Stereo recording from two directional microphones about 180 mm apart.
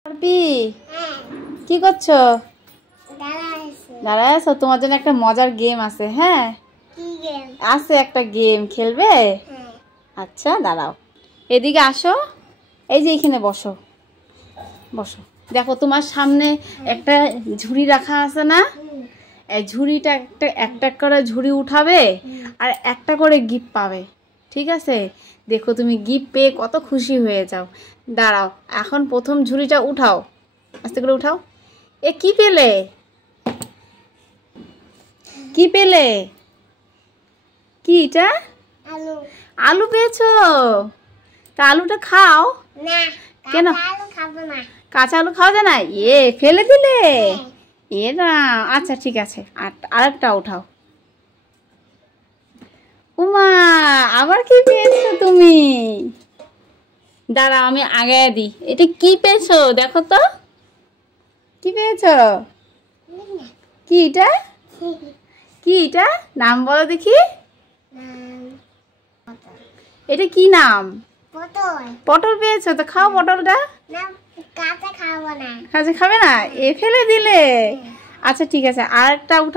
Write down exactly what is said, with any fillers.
RP কি করছো? দাঁড়ায় আছো, তোমার জন্য একটা মজার গেম আছে। হ্যাঁ আছে একটা গেম, খেলবে? আচ্ছা দাঁড়াও, এদিকে আসো, এই যে এখানে বসো বসো। দেখো তোমার সামনে একটা ঝুড়ি রাখা আছে না? এই ঝুড়িটা একটা একটা করে ঝুড়ি উঠাবে আর একটা করে গিফট পাবে, ঠিক আছে? দেখো তুমি গিফট পেয়ে কত খুশি হয়ে যাও। দাঁড়াও, এখন প্রথম ঝুড়িটা উঠাও, আস্তে করে উঠাও। এ কি পেলে? কি পেলে? কি এটা? আলু। আলু পেয়েছো? তা আলুটা খাও না। কেন? কাঁচা আলু খাওয়া যায় না? এ ফেলে দিলে? এ না, আচ্ছা ঠিক আছে, আরেকটা উঠাও। উমা, আবার কি পেয়েছো তুমি? দাঁড়াও আমি আগায় দিই। এটা কি পেয়েছো দেখো তো, কি পেয়েছো? কি এটা? কি এটা? নাম বলো দেখি। এটা কি নাম? পটল। পটল পেয়েছো? তো খাও পটলটা। কাঁচা খাবো না। কাঁচা খাবে না? এ ফেলে দিলে? আচ্ছা ঠিক আছে, আরেকটা উঠাও।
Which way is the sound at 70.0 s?
10° left (ahead or behind).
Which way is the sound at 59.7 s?
25° left (ahead or behind).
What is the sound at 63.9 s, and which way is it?
A child's voice, 15° left (ahead or behind).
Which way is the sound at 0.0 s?
15° left (ahead or behind).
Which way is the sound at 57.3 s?
25° left (ahead or behind).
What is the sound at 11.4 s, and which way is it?
A woman's voice, 5° left (ahead or behind).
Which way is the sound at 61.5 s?
15° left (ahead or behind).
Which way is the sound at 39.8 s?
10° left (ahead or behind).